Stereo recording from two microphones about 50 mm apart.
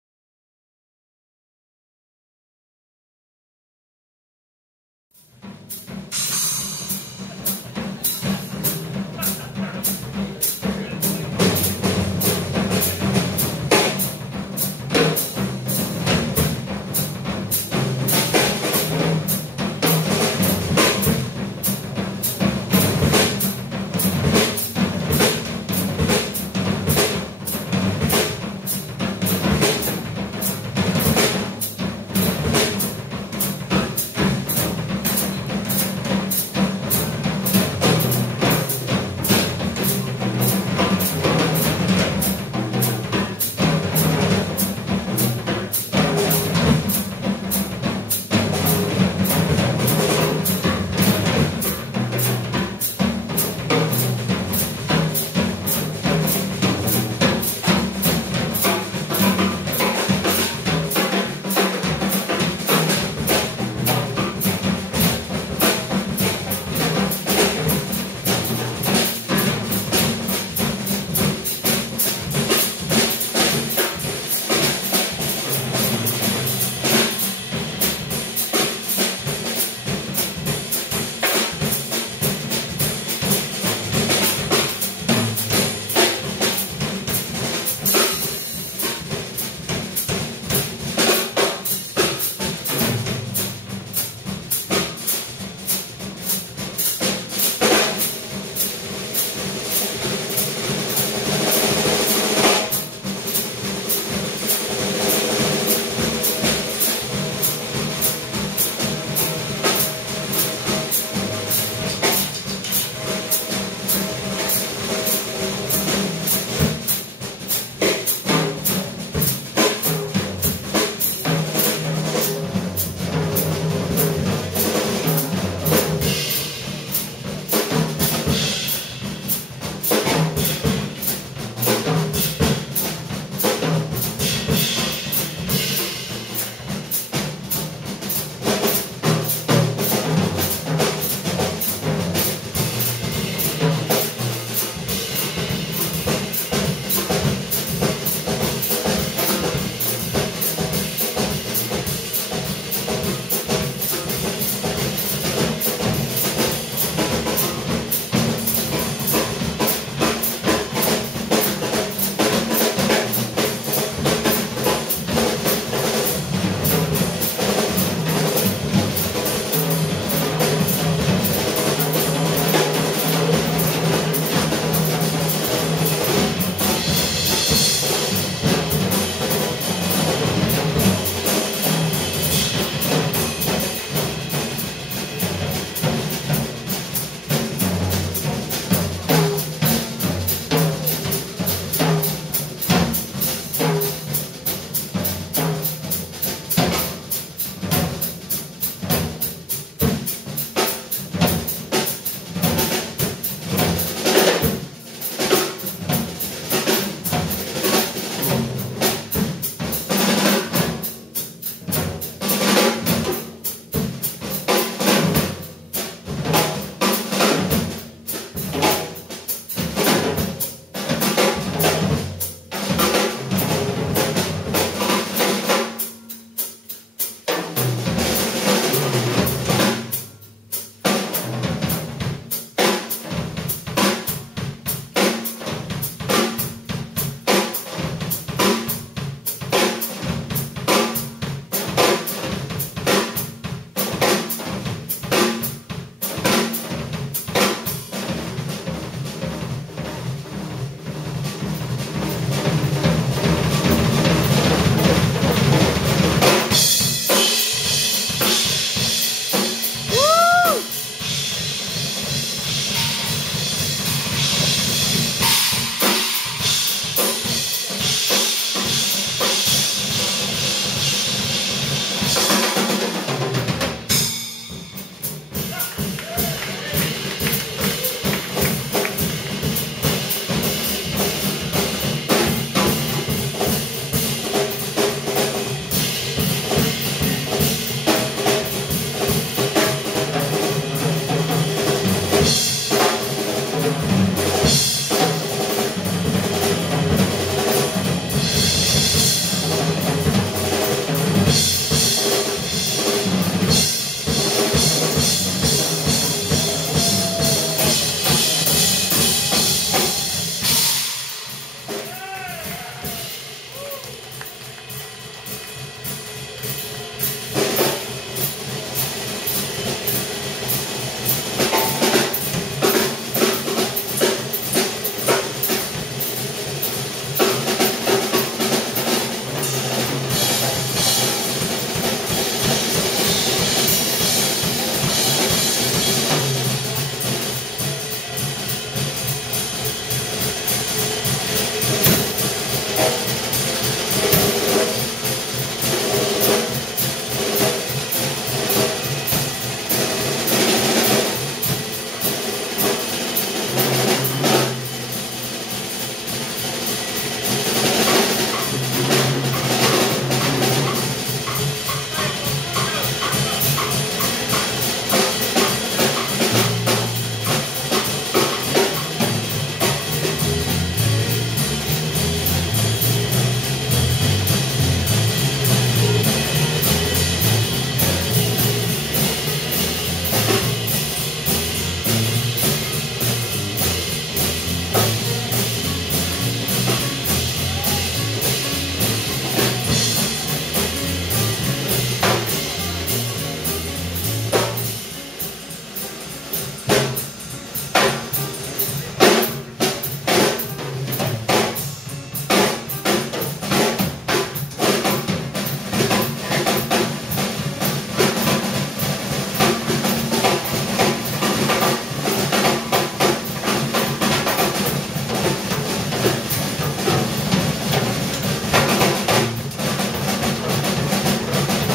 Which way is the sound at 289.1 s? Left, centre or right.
Centre.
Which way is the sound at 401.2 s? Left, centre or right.
Centre.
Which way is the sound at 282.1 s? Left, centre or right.
Centre.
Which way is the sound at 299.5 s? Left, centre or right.
Centre.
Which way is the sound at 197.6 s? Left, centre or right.
Centre.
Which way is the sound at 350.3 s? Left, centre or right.
Centre.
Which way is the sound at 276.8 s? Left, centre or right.
Centre.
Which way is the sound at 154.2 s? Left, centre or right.
Centre.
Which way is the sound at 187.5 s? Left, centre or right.
Centre.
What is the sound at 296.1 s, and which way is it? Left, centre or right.
Music, centre.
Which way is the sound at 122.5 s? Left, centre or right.
Centre.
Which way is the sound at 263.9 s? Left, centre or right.
Centre.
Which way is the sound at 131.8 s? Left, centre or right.
Centre.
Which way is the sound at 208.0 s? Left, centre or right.
Centre.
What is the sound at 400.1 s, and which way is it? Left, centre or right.
Drum, centre.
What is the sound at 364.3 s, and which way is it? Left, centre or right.
Music, centre.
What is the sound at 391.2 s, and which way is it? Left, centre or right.
Music, centre.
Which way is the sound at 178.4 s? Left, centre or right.
Centre.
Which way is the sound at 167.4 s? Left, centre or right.
Centre.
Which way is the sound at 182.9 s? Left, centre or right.
Centre.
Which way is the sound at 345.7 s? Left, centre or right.
Centre.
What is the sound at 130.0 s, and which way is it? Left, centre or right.
Music, centre.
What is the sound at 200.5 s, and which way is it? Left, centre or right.
Drum, centre.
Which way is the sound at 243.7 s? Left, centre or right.
Centre.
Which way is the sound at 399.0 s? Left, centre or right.
Centre.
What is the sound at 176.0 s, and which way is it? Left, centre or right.
Music, centre.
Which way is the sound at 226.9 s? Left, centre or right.
Centre.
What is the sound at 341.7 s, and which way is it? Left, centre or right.
Music, centre.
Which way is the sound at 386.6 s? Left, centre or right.
Centre.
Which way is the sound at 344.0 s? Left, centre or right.
Centre.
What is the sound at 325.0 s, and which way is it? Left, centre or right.
Train, centre.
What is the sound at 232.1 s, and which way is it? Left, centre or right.
Drum kit, centre.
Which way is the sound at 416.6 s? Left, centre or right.
Centre.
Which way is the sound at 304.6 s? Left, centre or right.
Centre.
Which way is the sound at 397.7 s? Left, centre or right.
Centre.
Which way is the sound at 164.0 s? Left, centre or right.
Centre.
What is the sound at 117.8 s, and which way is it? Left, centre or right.
Music, right.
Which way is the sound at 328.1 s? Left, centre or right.
Centre.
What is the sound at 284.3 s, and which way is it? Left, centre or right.
Music, centre.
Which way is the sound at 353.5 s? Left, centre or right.
Centre.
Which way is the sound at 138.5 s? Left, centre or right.
Centre.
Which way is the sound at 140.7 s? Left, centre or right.
Centre.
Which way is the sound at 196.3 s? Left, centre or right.
Centre.